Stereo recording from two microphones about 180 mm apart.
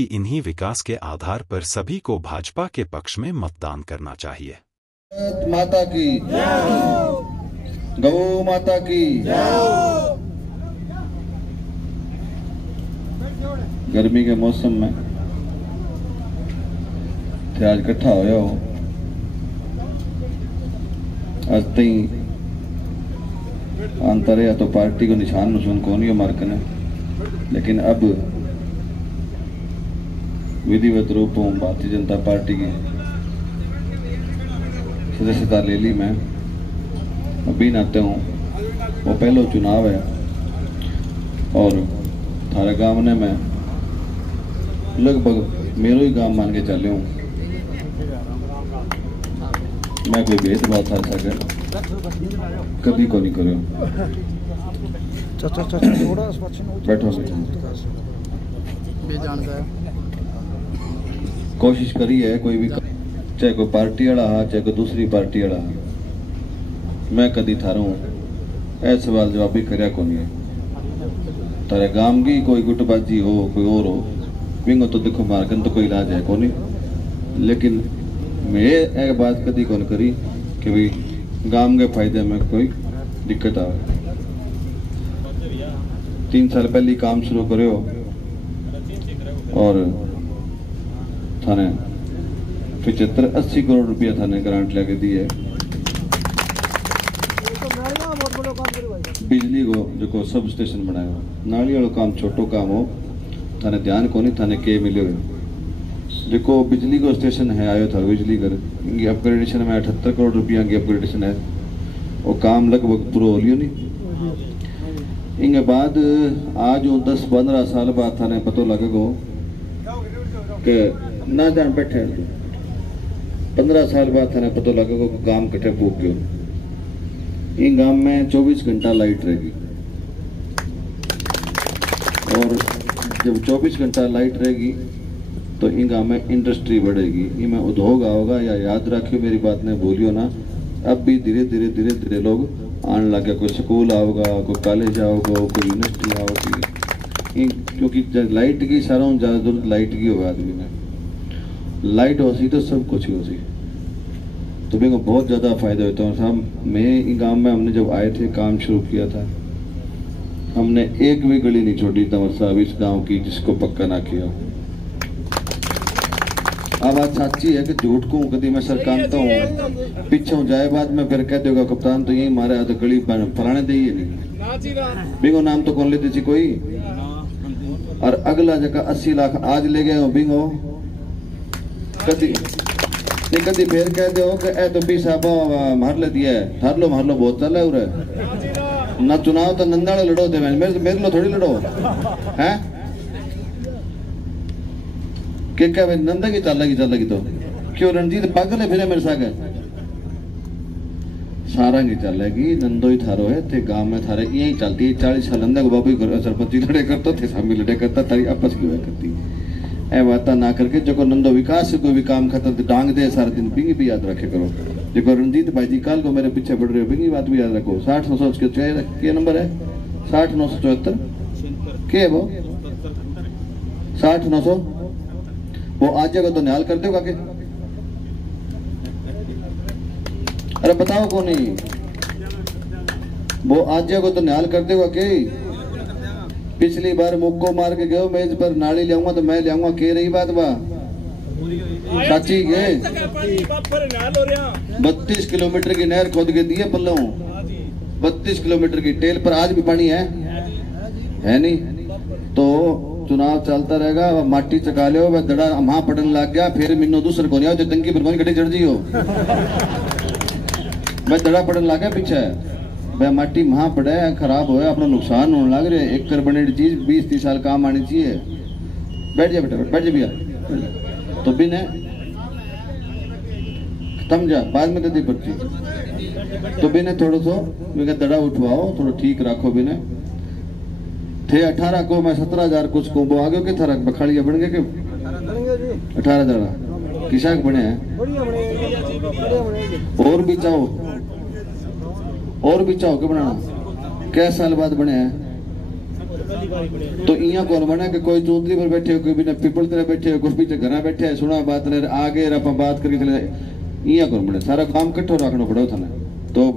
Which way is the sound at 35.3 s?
5° left (ahead or behind).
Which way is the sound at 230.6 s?
5° left (ahead or behind).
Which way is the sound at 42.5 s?
5° left (ahead or behind).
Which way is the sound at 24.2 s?
5° left (ahead or behind).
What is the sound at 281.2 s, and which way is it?
A man's voice, centre (ahead or behind).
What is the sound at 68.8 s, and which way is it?
Speech, 10° left (ahead or behind).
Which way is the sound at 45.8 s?
5° left (ahead or behind).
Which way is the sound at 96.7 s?
5° right (ahead or behind).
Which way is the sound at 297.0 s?
Centre (ahead or behind).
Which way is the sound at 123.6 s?
60° left (ahead or behind).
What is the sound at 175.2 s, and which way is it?
A man's voice, 5° left (ahead or behind).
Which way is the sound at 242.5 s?
60° right (ahead or behind).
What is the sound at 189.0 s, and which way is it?
A man's voice, centre (ahead or behind).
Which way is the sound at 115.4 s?
Centre (ahead or behind).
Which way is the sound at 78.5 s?
Centre (ahead or behind).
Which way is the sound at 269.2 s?
Centre (ahead or behind).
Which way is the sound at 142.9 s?
5° left (ahead or behind).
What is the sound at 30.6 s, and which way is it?
Speech, 5° left (ahead or behind).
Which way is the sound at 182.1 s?
55° right (ahead or behind).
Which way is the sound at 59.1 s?
20° right (ahead or behind).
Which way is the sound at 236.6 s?
5° left (ahead or behind).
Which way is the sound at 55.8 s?
5° left (ahead or behind).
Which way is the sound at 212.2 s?
Centre (ahead or behind).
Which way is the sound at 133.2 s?
20° right (ahead or behind).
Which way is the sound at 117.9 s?
10° left (ahead or behind).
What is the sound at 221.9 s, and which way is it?
A man's voice, 5° left (ahead or behind).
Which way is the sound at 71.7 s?
5° left (ahead or behind).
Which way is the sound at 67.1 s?
10° left (ahead or behind).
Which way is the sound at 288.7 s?
55° right (ahead or behind).